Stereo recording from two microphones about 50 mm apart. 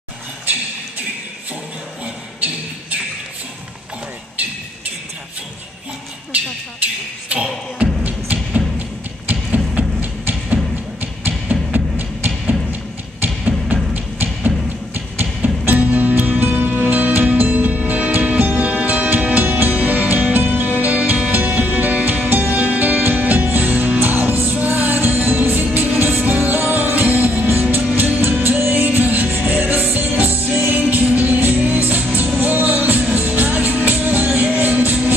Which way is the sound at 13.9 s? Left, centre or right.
Right.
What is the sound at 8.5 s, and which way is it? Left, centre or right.
Music, right.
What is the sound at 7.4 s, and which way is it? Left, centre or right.
Music, centre.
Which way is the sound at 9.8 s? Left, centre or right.
Right.